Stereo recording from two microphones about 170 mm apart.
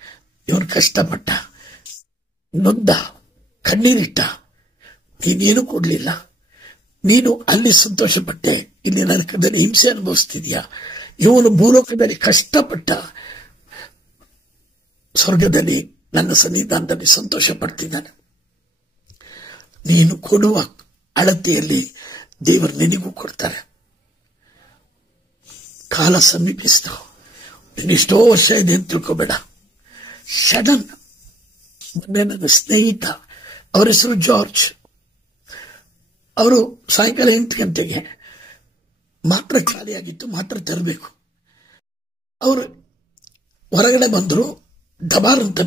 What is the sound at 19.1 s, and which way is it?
Chewing, 20° left (ahead or behind).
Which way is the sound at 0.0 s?
25° left (ahead or behind).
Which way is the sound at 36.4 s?
20° left (ahead or behind).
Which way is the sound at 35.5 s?
20° left (ahead or behind).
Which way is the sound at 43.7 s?
25° left (ahead or behind).